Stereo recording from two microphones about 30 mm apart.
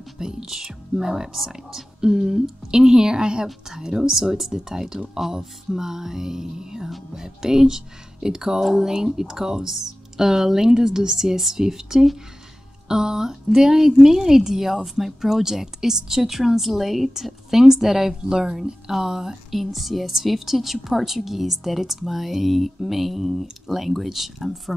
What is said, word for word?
page, my website. Mm, in here I have title, so it's the title of my uh, web page. It called it calls uh, Lendas do C S fifty. Uh, the main idea of my project is to translate things that I've learned uh, in C S fifty to Portuguese, that it's my main language. I'm from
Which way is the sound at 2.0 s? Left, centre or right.
Right.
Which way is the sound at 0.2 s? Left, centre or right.
Right.